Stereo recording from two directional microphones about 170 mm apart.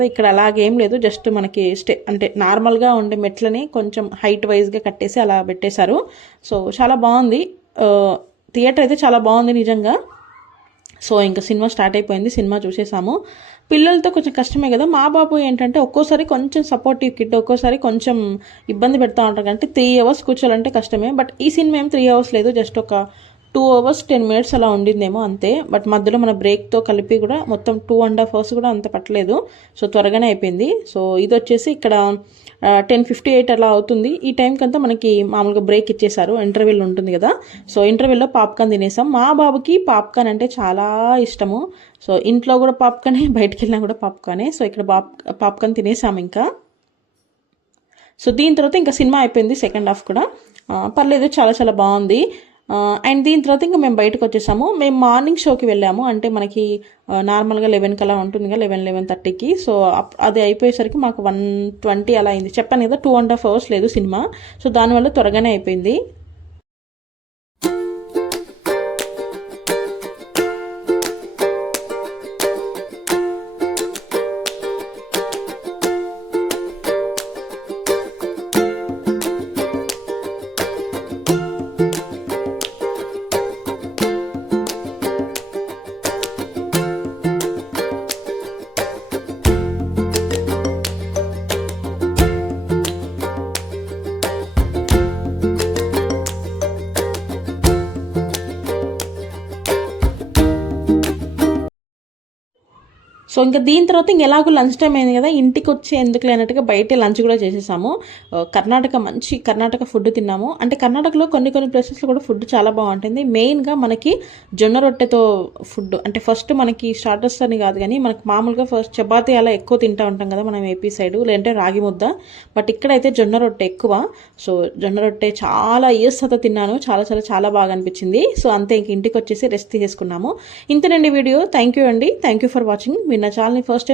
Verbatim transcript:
ఇక్కడ అలాగేం లేదు, జస్ట్ మనకి స్టే అంటే నార్మల్గా ఉండే మెట్లని కొంచెం హైట్ వైజ్గా కట్టేసి అలా పెట్టేశారు. సో చాలా బాగుంది, థియేటర్ అయితే చాలా బాగుంది నిజంగా. సో ఇంకా సినిమా స్టార్ట్ అయిపోయింది, సినిమా చూసేసాము. పిల్లలతో కొంచెం కష్టమే కదా. మా బాబు ఏంటంటే ఒక్కోసారి కొంచెం సపోర్టివ్ కిడ్, ఒక్కోసారి కొంచెం ఇబ్బంది పెడతా ఉంటారు. అంటే త్రీ అవర్స్ కూర్చోాలంటే కష్టమే. బట్ ఈ సినిమా ఏం త్రీ అవర్స్ లేదు, జస్ట్ ఒక టూ అవర్స్ టెన్ మినిట్స్ అలా ఉండిందేమో అంతే. బట్ మధ్యలో మన బ్రేక్తో కలిపి కూడా మొత్తం టూ అండ్ హాఫ్ అవర్స్ కూడా అంత పట్టలేదు. సో త్వరగానే అయిపోయింది. సో ఇది వచ్చేసి ఇక్కడ టెన్ ఫిఫ్టీ ఎయిట్ అలా అవుతుంది. ఈ టైంకి అంతా మనకి మామూలుగా బ్రేక్ ఇచ్చేసారు, ఇంటర్వెల్ ఉంటుంది కదా. So ఇంటర్వెల్లో popcorn తినేసాం. మా బాబుకి పాప్కార్న్ అంటే చాలా ఇష్టము. సో ఇంట్లో కూడా పాప్కార్నే, బయటికి వెళ్ళినా కూడా పాప్కార్నే. సో ఇక్కడ పాప్ పాప్కార్న్ తినేసాము ఇంకా. సో దీని తర్వాత ఇంకా సినిమా అయిపోయింది, సెకండ్ హాఫ్ కూడా పర్లేదు, చాలా చాలా బాగుంది. అండ్ దీని తర్వాత ఇంకా మేము బయటకు వచ్చేసాము. మేము మార్నింగ్ షోకి వెళ్ళాము, అంటే మనకి నార్మల్గా లెవెన్ కలా ఉంటుంది కదా, లెవెన్ లెవెన్ థర్టీకి. సో అది అయిపోయేసరికి మాకు వన్ ట్వంటీ అలా అయింది. చెప్పాను కదా టూ అండ్ హాఫ్ అవర్స్ లేదు సినిమా. సో దానివల్ల త్వరగానే అయిపోయింది. సో ఇంకా దీని తర్వాత ఇంక ఎలాగో లంచ్ టైం అయింది కదా, ఇంటికి వచ్చి ఎందుకు లేనట్టుగా బయటే లంచ్ కూడా చేసేసాము. కర్ణాటక మంచి కర్ణాటక ఫుడ్ తిన్నాము. అంటే కర్ణాటకలో కొన్ని కొన్ని ప్లేసెస్లో కూడా ఫుడ్ చాలా బాగుంటుంది. మెయిన్గా మనకి జొన్న రొట్టెతో ఫుడ్, అంటే ఫస్ట్ మనకి స్టార్టర్స్ అని కాదు కానీ మనకి మామూలుగా ఫస్ట్ చపాతీ అలా ఎక్కువ తింటూ ఉంటాం కదా మనం ఏపీ సైడ్, లేదంటే రాగి ముద్ద. బట్ ఇక్కడైతే జొన్న రొట్టె ఎక్కువ. సో జొన్న రొట్టె చాలా ఇయర్స్ అయితే తిన్నాను, చాలా చాలా చాలా బాగా అనిపించింది. సో అంతే, ఇంక ఇంటికి వచ్చేసి రెస్ట్ తీసుకున్నాము. ఇంతేనండి వీడియో. థ్యాంక్ యూ అండి, థ్యాంక్ యూ ఫర్ వాచింగ్. మీరు నా ఛానల్ని ఫస్ట్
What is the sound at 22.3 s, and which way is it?
Speech, 40° right (ahead or behind).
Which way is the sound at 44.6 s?
40° right (ahead or behind).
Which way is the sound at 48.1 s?
40° right (ahead or behind).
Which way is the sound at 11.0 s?
40° right (ahead or behind).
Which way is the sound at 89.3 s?
Centre (ahead or behind).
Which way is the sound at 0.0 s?
45° right (ahead or behind).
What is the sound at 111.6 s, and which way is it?
Speech, 35° right (ahead or behind).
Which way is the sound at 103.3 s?
35° right (ahead or behind).